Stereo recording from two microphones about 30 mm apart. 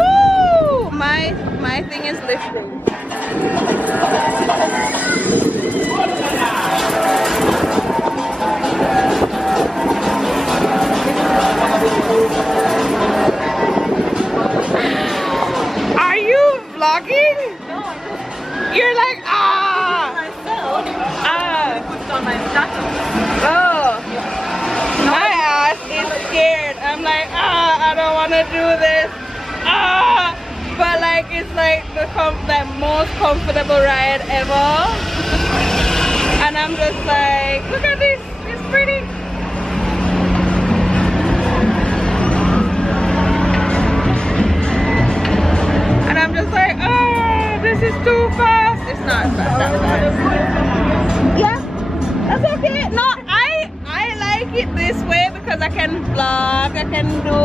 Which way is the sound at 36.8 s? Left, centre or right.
Left.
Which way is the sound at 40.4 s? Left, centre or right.
Left.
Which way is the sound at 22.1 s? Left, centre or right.
Centre.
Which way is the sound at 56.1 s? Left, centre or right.
Left.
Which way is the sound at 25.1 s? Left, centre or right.
Centre.